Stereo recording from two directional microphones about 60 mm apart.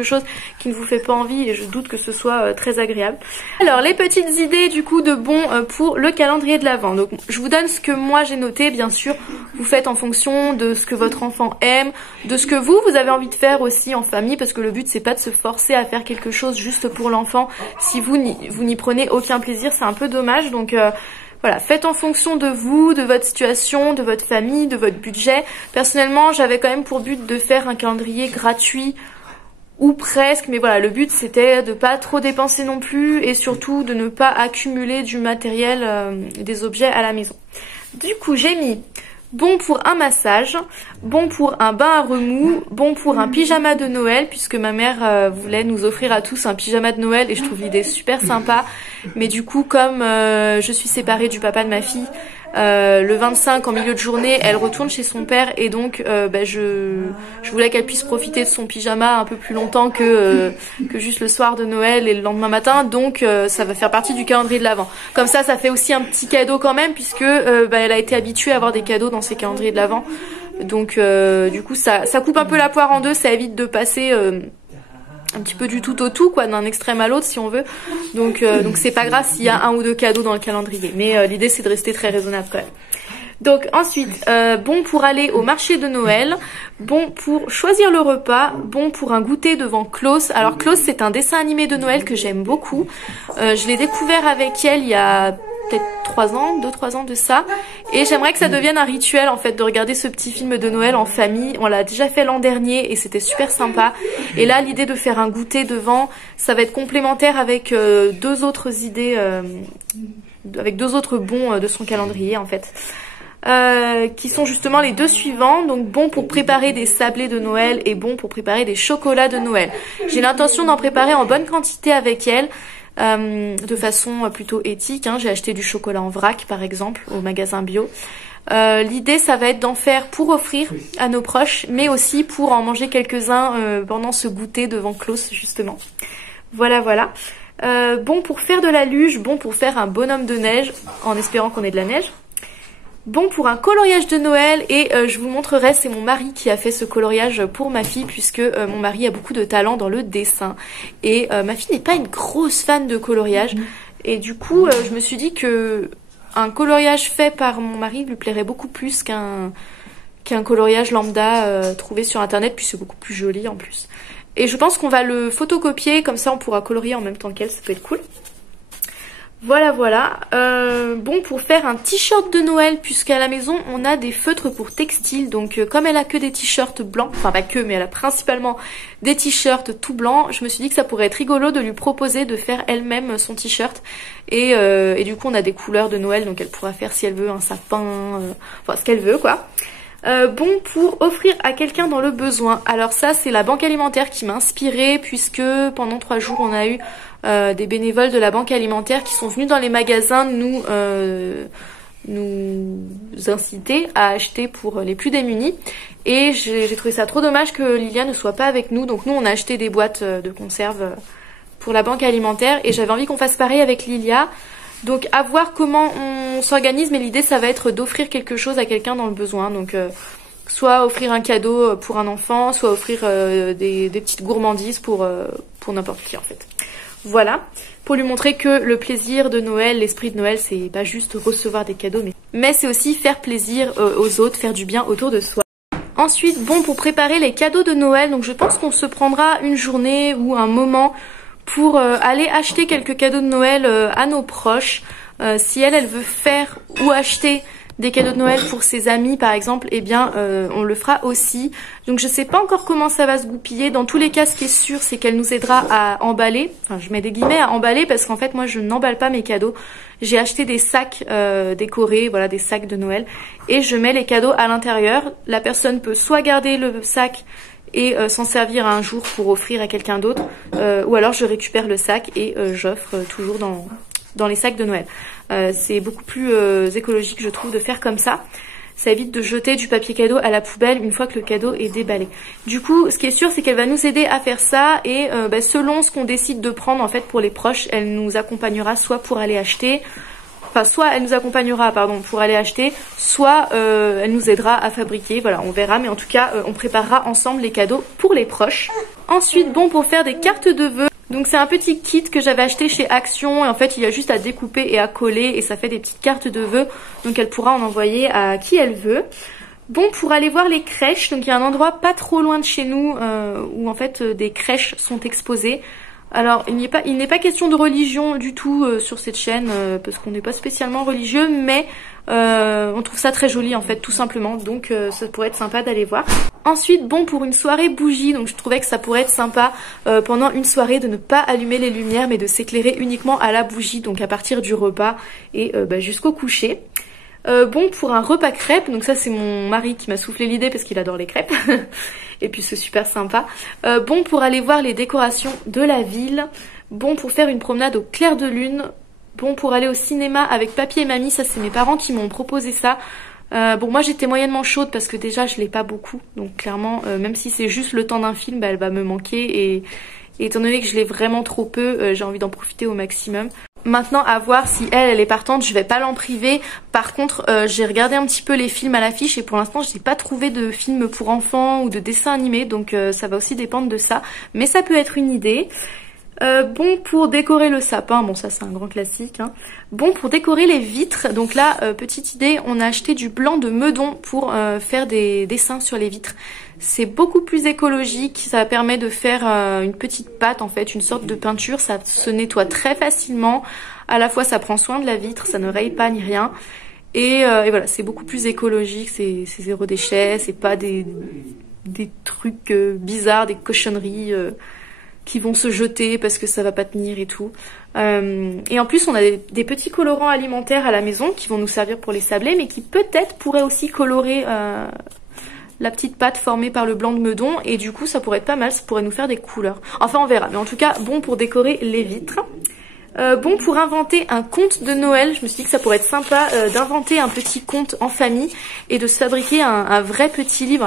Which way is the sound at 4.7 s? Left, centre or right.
Centre.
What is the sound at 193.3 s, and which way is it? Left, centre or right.
A woman's voice, left.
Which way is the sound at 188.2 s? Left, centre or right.
Left.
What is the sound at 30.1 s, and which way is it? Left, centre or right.
A woman's voice, left.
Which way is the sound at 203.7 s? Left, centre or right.
Left.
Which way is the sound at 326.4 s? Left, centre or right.
Left.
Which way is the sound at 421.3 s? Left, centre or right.
Left.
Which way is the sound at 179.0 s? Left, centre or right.
Centre.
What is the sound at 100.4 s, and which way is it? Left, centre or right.
A woman's voice, left.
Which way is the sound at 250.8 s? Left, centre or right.
Centre.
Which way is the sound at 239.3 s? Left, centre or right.
Centre.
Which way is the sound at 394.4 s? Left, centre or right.
Left.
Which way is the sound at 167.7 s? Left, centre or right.
Left.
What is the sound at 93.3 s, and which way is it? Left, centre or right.
A woman's voice, centre.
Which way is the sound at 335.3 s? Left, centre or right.
Left.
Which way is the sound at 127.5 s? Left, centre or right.
Left.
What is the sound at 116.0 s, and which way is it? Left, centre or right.
A woman's voice, centre.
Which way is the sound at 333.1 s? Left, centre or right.
Centre.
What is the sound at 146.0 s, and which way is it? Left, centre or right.
A woman's voice, centre.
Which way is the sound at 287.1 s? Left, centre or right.
Left.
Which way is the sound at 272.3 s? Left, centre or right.
Centre.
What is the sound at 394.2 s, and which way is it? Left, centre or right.
Speech, centre.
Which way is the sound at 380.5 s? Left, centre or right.
Centre.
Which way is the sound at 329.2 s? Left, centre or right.
Left.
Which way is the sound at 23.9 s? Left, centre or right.
Left.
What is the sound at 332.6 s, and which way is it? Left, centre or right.
Speech, left.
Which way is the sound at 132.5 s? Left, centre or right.
Left.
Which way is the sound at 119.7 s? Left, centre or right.
Centre.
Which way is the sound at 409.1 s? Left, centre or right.
Left.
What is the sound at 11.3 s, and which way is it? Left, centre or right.
A woman's voice, left.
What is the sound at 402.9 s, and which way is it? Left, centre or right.
A woman's voice, centre.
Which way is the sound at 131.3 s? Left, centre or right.
Left.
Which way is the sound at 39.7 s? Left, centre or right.
Centre.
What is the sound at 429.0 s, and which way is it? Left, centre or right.
Speech, left.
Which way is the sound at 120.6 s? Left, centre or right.
Left.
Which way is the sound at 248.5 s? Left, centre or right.
Centre.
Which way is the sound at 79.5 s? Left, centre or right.
Left.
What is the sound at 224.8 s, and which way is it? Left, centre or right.
Speech, centre.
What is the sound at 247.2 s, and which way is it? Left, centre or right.
Speech, left.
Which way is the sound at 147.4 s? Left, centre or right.
Centre.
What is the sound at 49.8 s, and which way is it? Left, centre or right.
A woman's voice, centre.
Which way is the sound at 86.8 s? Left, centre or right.
Left.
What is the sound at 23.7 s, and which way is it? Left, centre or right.
Speech, centre.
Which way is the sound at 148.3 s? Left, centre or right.
Centre.